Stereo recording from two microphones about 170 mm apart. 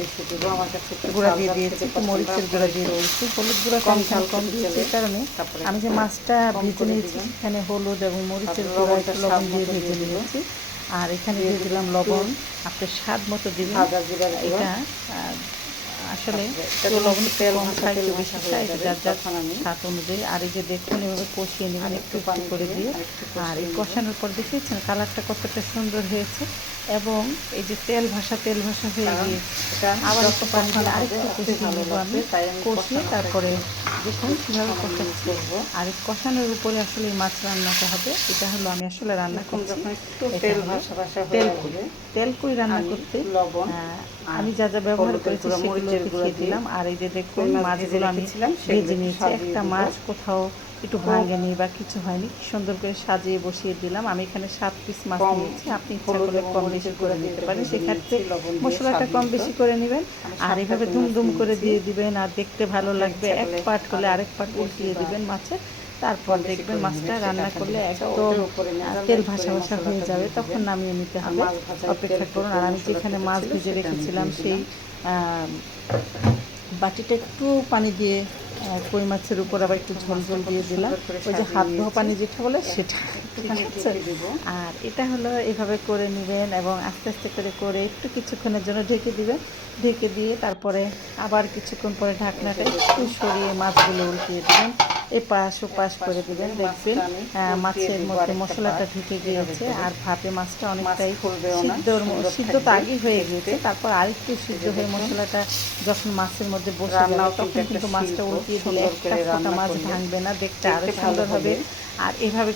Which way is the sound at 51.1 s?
15° left (ahead or behind).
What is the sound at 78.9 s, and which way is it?
Speech, 15° left (ahead or behind).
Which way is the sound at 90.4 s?
25° left (ahead or behind).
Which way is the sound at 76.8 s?
25° left (ahead or behind).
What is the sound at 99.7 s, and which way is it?
Speech, 20° left (ahead or behind).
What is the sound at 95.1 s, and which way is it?
Speech, 20° left (ahead or behind).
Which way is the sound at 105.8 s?
20° left (ahead or behind).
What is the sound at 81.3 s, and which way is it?
Speech, 25° left (ahead or behind).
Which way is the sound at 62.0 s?
15° left (ahead or behind).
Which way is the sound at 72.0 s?
25° left (ahead or behind).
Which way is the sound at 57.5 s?
20° left (ahead or behind).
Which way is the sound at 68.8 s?
20° left (ahead or behind).